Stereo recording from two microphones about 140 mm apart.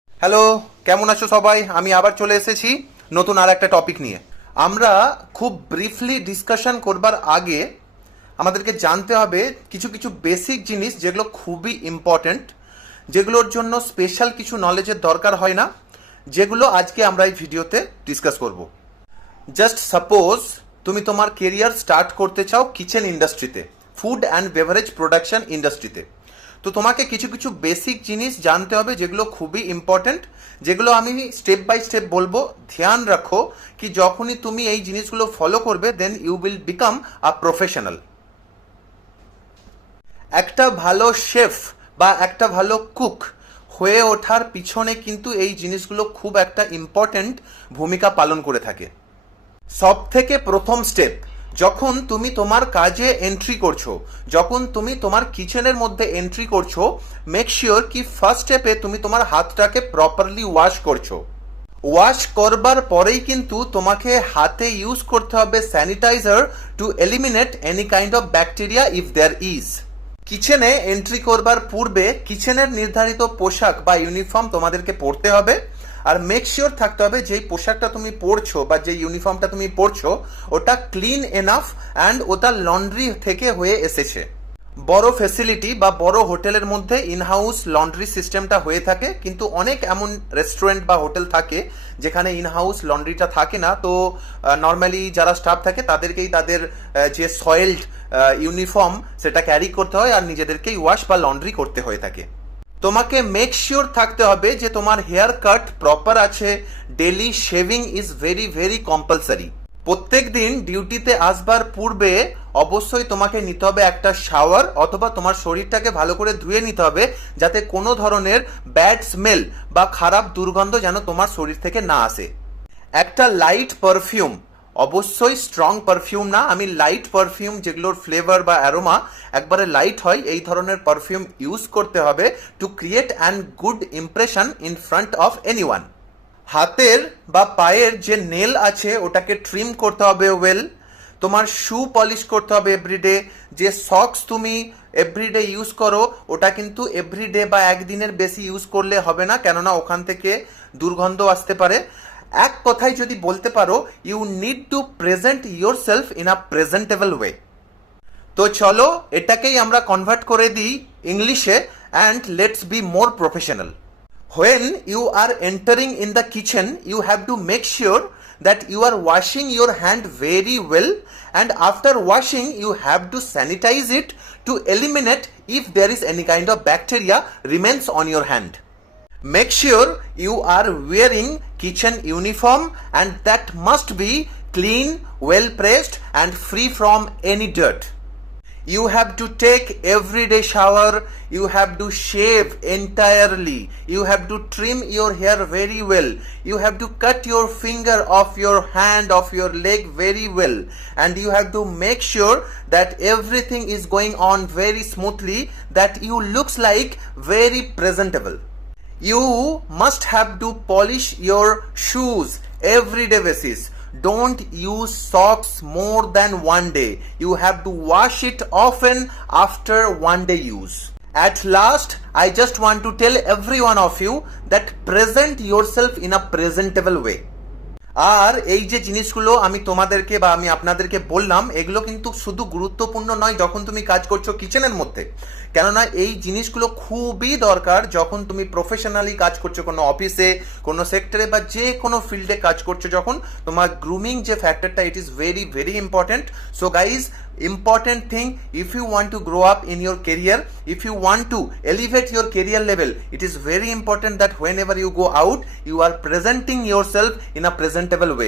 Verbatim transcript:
Hello, কেমন আছো সবাই? আমি আবার চলে এসেছি নতুন আর একটা টপিক নিয়ে। আমরা খুব ব্রিফলি ডিসকাশন করবার আগে আমাদেরকে জানতে হবে কিছু কিছু বেসিক জিনিস যেগুলো খুবই ইম্পর্টেন্ট, যেগুলোর জন্য স্পেশাল কিছু নলেজের দরকার হয় না, যেগুলো আজকে আমরা এই ভিডিওতে ডিসকাস করব। জাস্ট সাপোজ তুমি তোমার কেরিয়ার স্টার্ট করতে চাও কিচেন ইন্ডাস্ট্রিতে, ফুড অ্যান্ড বেভারেজ প্রোডাকশন ইন্ডাস্ট্রিতে। তো তোমাকে কিছু কিছু বেসিক জিনিস জানতে হবে যেগুলো খুবই ইম্পর্টেন্ট, যেগুলো আমি স্টেপ বাই স্টেপ বলবো। ধ্যান রাখো কি যখনই তুমি এই জিনিসগুলো ফলো করবে দেন you will become a professional. একটা ভালো শেফ বা একটা ভালো কুক হয়ে ওঠার পিছনে কিন্তু এই জিনিসগুলো খুব একটা ইম্পর্টেন্ট ভূমিকা পালন করে থাকে। সব থেকে প্রথম স্টেপ, যখন তুমি তোমার কাজে এন্ট্রি করছো, যখন তুমি তোমার কিচেনের মধ্যে এন্ট্রি করছো, মেক শিওর কি ফার্স্ট স্টেপে তুমি তোমার হাতটাকে প্রপারলি ওয়াশ করছো। ওয়াশ করবার পরেই কিন্তু তোমাকে হাতে ইউজ করতে হবে sanitiser two eliminate any kind of bacteria if there is. কিচেনে এন্ট্রি করবার পূর্বে কিচেনের নির্ধারিত পোশাক বা ইউনিফর্ম তোমাদেরকে পরতে হবে, আর মেক শিওর থাকতে হবে যে পোশাকটা তুমি পরছো বা যে ইউনিফর্মটা তুমি পরছো ওটা ক্লিন এনাফ অ্যান্ড ওটা লন্ড্রি থেকে হয়ে এসেছে। বড় ফ্যাসিলিটি বা বড় হোটেলের মধ্যে ইনহাউস লন্ড্রি সিস্টেমটা হয়ে থাকে, কিন্তু অনেক এমন রেস্টুরেন্ট বা হোটেল থাকে যেখানে ইনহাউস লন্ড্রিটা থাকে না। তো নর্মালি যারা স্টাফ থাকে তাদেরকেই তাদের যে সয়েলড ইউনিফর্ম সেটা ক্যারি করতে হয় আর নিজেদেরকেই ওয়াশ বা লন্ড্রি করতে হয়ে থাকে। তোমাকে মেক শিওর থাকতে হবে যে তোমার হেয়ার কাট প্রপার আছে। Daily shaving is very very compulsory. প্রত্যেক দিন ডিউটিতে আসবার পূর্বে অবশ্যই তোমাকে নিতে হবে একটা শাওয়ার, অথবা তোমার শরীরটাকে ভালো করে ধুয়ে নিতে হবে যাতে কোনো ধরনের ব্যাড স্মেল বা খারাপ দুর্গন্ধ যেন তোমার শরীর থেকে না আসে। একটা লাইট পারফিউম, অবশ্যই স্ট্রং পারফিউম না, আমি লাইট পারফিউম যেগুলোর ফ্লেভার বা অ্যারোমা একবারে লাইট হয় এই ধরনের পারফিউম ইউজ করতে হবে to create an good impression in front of anyone. হাতের বা পায়ের যে নেল আছে ওটাকে ট্রিম করতে হবে ওয়েল। তোমার শু পলিশ করতে হবে এভরিডে। যে সক্স তুমি এভরিডে ইউজ করো ওটা কিন্তু এভরিডে বা একদিনের বেশি ইউজ করলে হবে না, কেননা ওখান থেকে দুর্গন্ধ আসতে পারে। এক কথায় যদি বলতে পারো, you need to present your self in a presentable way. তো চলো এটাকেই আমরা কনভার্ট করে দিই ইংলিশে and let's be more professional. When you are entering in the kitchen, you have to make sure that you are washing your hand very well, and after washing you have to sanitize it to eliminate if there is any kind of bacteria remains on your hand. Make sure you are wearing kitchen uniform and that must be clean, well pressed and free from any dirt. You have to take everyday shower, you have to shave entirely, you have to trim your hair very well, you have to cut your finger off your hand, off your leg very well, and you have to make sure that everything is going on very smoothly, that you looks like very presentable. You must have to polish your shoes everyday basis. Don't use socks more than one day. You have to wash it often after one day use. At last, I just want to tell every one of you that present yourself in a presentable way. আর এই যে জিনিসগুলো আমি তোমাদেরকে বা আমি আপনাদেরকে বললাম এগুলো কিন্তু শুধু গুরুত্বপূর্ণ নয় যখন তুমি কাজ করছো কিচেনের মধ্যে, কেননা এই জিনিসগুলো খুবই দরকার যখন তুমি প্রফেশনালি কাজ করছো কোনো অফিসে, কোনো সেক্টরে বা যে কোনো ফিল্ডে কাজ করছো, যখন তোমার গ্রুমিং যে ফ্যাক্টরটা it is very very important. So guys, important thing, if you want to grow up in your career, if you want to elevate your career level, it is very important that whenever you go out you are presenting yourself in a presentable way.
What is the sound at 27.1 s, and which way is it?
Speech, 75° right (ahead or behind).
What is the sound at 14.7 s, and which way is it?
Speech, 70° right (ahead or behind).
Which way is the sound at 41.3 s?
65° right (ahead or behind).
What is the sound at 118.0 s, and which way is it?
A man's voice, 70° right (ahead or behind).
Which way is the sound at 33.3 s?
65° right (ahead or behind).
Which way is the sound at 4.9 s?
80° right.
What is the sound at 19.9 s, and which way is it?
Speech, 85° right.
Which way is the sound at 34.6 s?
65° right (ahead or behind).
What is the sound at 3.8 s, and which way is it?
Speech, 60° right (ahead or behind).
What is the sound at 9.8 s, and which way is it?
Speech, 70° right (ahead or behind).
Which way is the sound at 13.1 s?
70° right (ahead or behind).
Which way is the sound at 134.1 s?
65° right (ahead or behind).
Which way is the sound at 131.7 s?
70° right (ahead or behind).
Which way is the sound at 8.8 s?
45° right (ahead or behind).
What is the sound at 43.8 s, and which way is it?
Speech, 65° right (ahead or behind).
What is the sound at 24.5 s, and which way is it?
Speech, 70° right (ahead or behind).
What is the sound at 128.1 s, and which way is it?
A man's voice, 70° right (ahead or behind).